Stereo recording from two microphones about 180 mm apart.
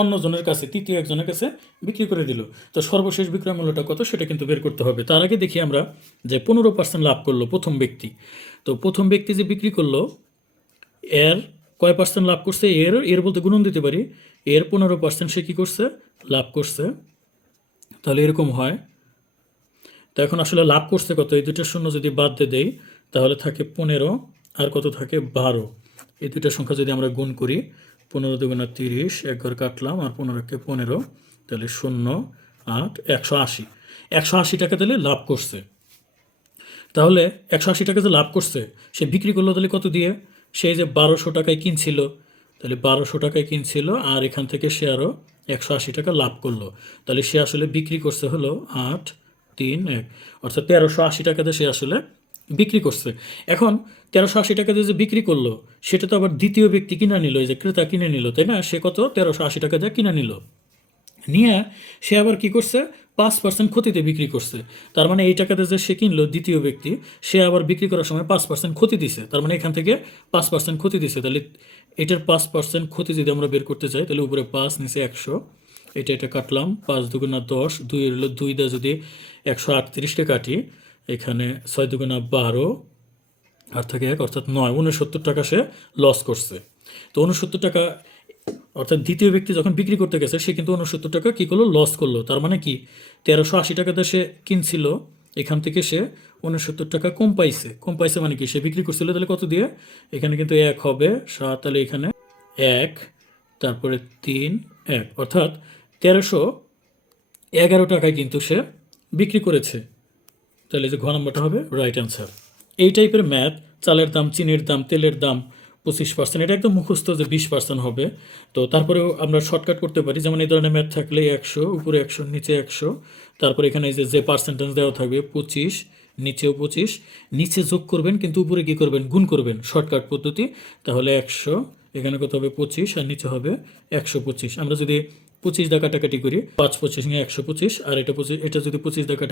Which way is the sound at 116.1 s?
35° left (ahead or behind).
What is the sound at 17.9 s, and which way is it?
Speech, 35° left (ahead or behind).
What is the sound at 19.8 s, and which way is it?
Speech, 30° left (ahead or behind).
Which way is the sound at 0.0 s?
25° left (ahead or behind).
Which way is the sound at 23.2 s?
30° left (ahead or behind).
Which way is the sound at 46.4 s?
30° left (ahead or behind).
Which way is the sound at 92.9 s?
30° left (ahead or behind).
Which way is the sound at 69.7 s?
30° left (ahead or behind).